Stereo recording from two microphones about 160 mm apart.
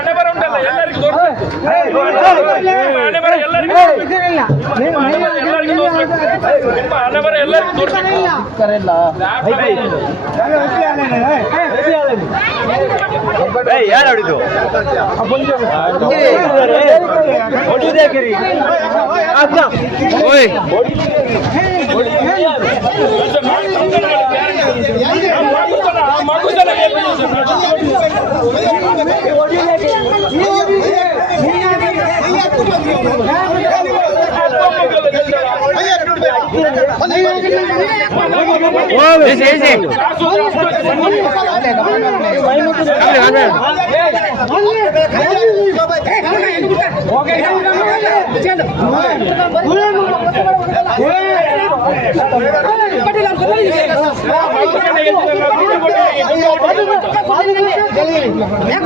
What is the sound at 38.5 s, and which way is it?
Speech, 55° left (ahead or behind).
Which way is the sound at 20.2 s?
90° left.